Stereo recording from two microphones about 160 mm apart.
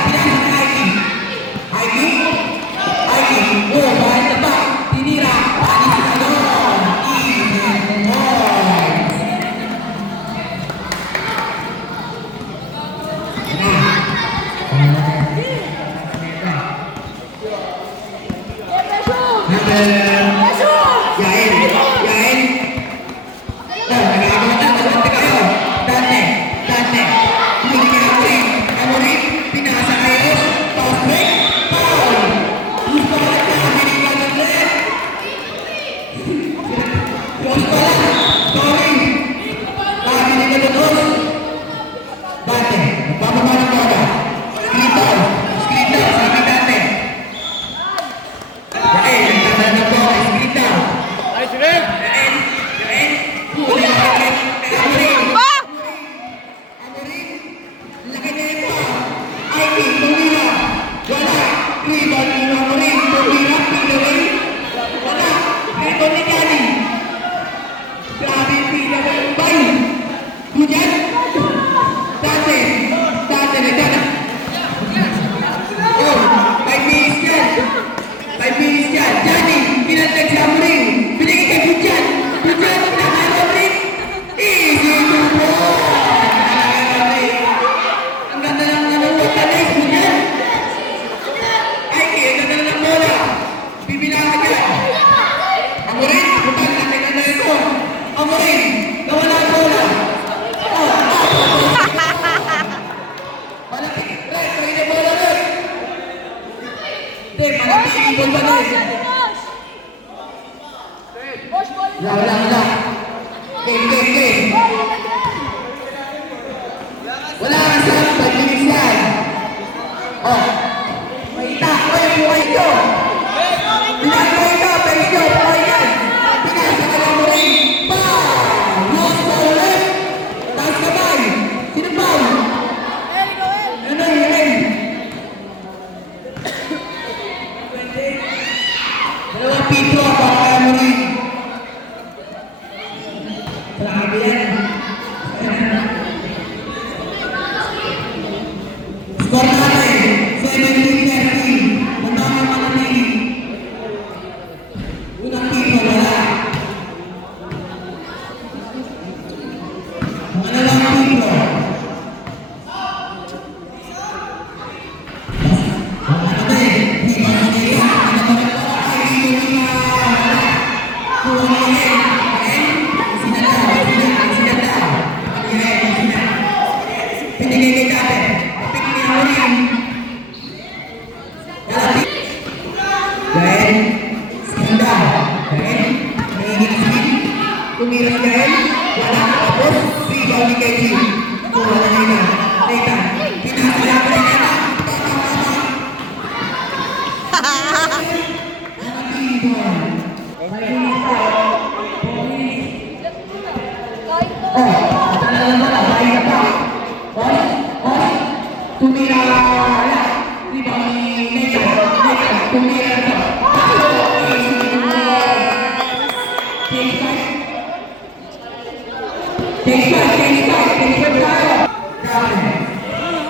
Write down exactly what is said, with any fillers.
Wala, wala, wala. Game, game, game. Wala ka sa pag-inis yan. Oh. Maita, oy, buhay ito. Pinagawa ito, pero ito, buhay yan. Pinasa ka lang mo rin. Bam! Lost pa ulit. Taas ka ba? Sino ba? Ano yun? Dalawang pito, baka mo rin. Skor natin, seventeen thirty. Matama pa natin. Unang pito, wala. Manalawang pito. Ano ba eh? Hindi ba na nila? Ano ba na? Ay, hindi mo na. Kuha mo ulit. Eh? Sinataw, sinataw, sinataw. Pag-ihay, sinataw. Pinigay kay natin. Dahil, skanda. Dahil, nanginginig. Tumiras dahil, wala. Tapos, sigaw ni K G. Kuha na nila. Teka, pinasaya ko rin nila. Oh, talagang wala. Bahay na pa. Oy, oy. Tumira. Wala. Diba ni Neka? Neka, tumira na. Take five. Take five, take five, take five tayo. Dami.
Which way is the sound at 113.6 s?
25° left (ahead or behind).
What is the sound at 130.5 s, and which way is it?
Run, 40° left (ahead or behind).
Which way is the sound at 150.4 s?
40° left (ahead or behind).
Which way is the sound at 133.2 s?
20° right (ahead or behind).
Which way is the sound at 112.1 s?
25° left (ahead or behind).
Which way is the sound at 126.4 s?
25° left (ahead or behind).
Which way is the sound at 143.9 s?
45° left (ahead or behind).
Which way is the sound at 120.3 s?
25° left (ahead or behind).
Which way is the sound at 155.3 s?
40° left (ahead or behind).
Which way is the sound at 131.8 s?
40° left (ahead or behind).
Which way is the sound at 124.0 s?
15° left (ahead or behind).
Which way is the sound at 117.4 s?
25° left (ahead or behind).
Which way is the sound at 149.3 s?
40° left (ahead or behind).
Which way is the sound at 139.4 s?
50° left (ahead or behind).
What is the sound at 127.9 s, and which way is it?
Music, 30° left (ahead or behind).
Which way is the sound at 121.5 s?
20° left (ahead or behind).